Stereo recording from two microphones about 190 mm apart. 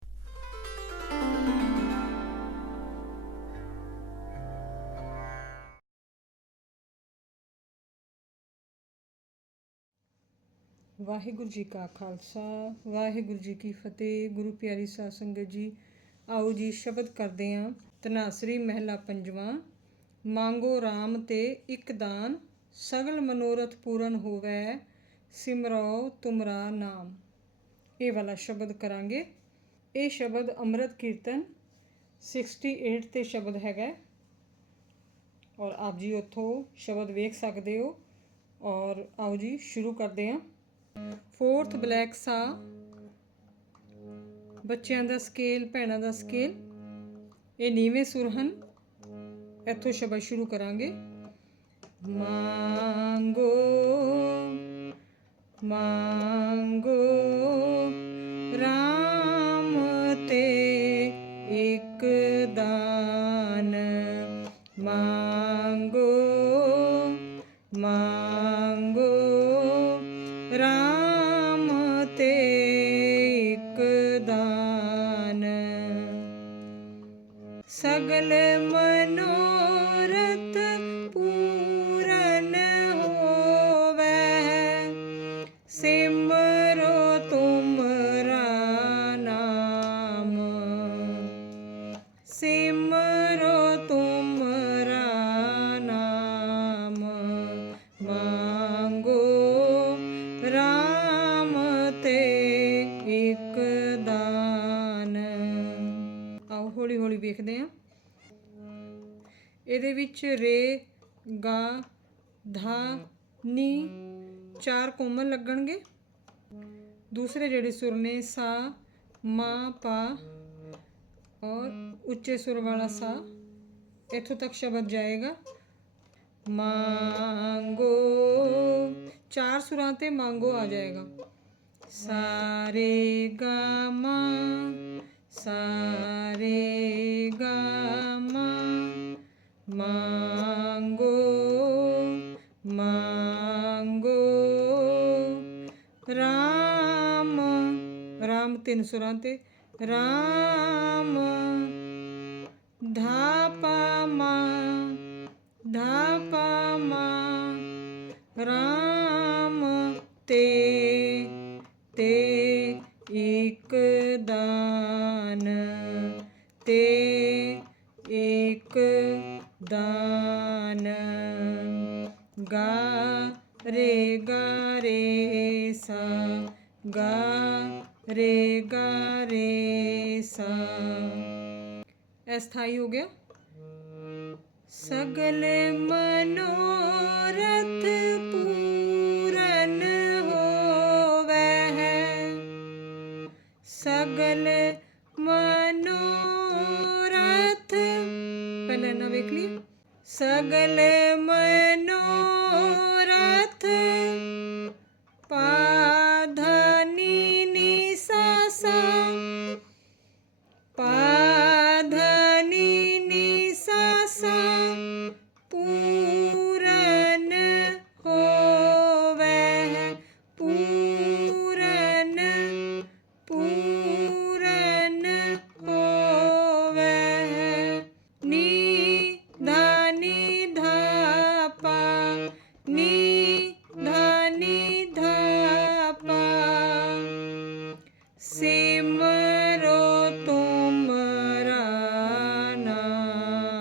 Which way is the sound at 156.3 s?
65° right (ahead or behind).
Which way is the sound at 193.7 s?
65° right (ahead or behind).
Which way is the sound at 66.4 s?
60° right (ahead or behind).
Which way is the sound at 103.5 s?
65° right (ahead or behind).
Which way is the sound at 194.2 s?
65° right (ahead or behind).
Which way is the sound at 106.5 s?
60° right (ahead or behind).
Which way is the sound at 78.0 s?
60° right (ahead or behind).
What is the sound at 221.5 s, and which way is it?
Music, 65° right (ahead or behind).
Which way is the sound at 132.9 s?
65° right (ahead or behind).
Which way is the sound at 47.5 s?
60° right (ahead or behind).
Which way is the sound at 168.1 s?
65° right (ahead or behind).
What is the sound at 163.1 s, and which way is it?
Mantra, 65° right (ahead or behind).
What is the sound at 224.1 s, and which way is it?
Music, 65° right (ahead or behind).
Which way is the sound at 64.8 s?
60° right (ahead or behind).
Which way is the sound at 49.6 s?
65° right (ahead or behind).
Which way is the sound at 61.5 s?
60° right (ahead or behind).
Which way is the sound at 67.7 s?
60° right (ahead or behind).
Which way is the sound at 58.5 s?
60° right (ahead or behind).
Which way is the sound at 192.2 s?
10° right (ahead or behind).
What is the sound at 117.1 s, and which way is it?
Speech, 65° right (ahead or behind).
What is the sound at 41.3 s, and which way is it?
Speech, 60° right (ahead or behind).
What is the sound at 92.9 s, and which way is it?
Music, 60° right (ahead or behind).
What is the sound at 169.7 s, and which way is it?
Mantra, 65° right (ahead or behind).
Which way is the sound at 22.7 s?
60° right (ahead or behind).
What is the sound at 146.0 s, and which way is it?
Music, 65° right (ahead or behind).